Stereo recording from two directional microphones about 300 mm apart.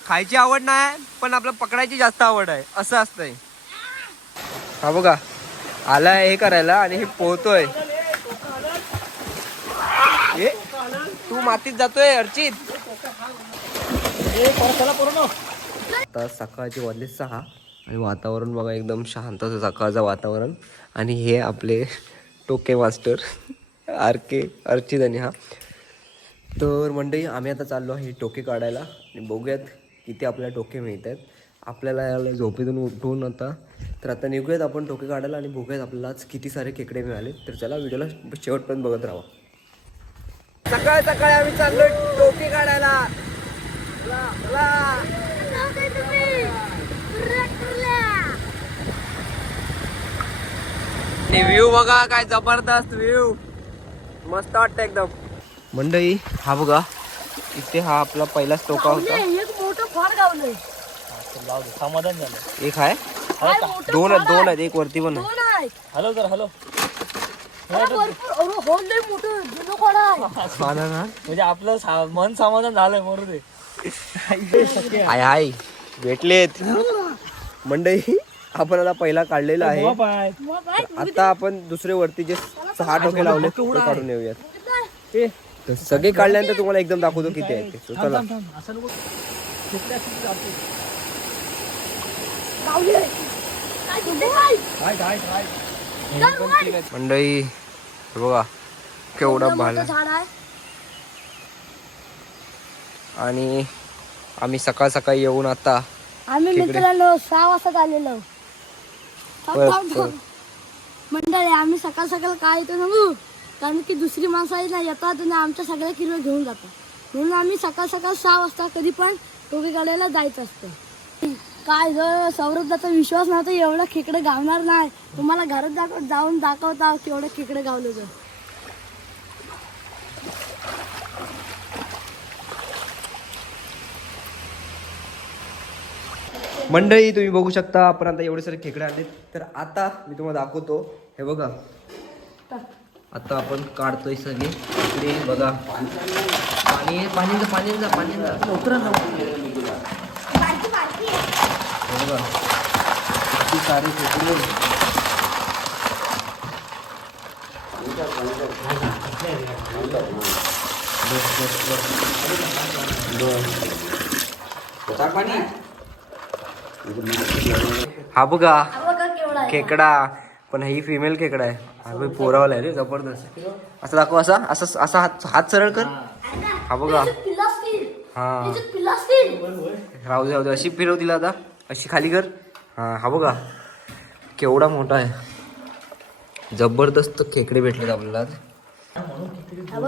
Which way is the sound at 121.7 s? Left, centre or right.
Centre.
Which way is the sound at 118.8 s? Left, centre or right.
Right.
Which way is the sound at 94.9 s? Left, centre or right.
Centre.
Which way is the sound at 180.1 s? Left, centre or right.
Centre.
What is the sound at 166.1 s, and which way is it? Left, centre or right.
A woman's voice, centre.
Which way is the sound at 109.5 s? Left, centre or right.
Centre.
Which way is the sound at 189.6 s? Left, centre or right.
Centre.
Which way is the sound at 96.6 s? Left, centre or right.
Centre.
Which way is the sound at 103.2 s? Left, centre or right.
Centre.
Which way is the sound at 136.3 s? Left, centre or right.
Centre.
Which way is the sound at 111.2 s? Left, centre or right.
Centre.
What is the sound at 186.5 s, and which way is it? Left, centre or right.
A man's voice, centre.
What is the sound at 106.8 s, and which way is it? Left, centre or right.
Speech, right.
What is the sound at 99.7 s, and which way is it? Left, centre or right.
A child's voice, centre.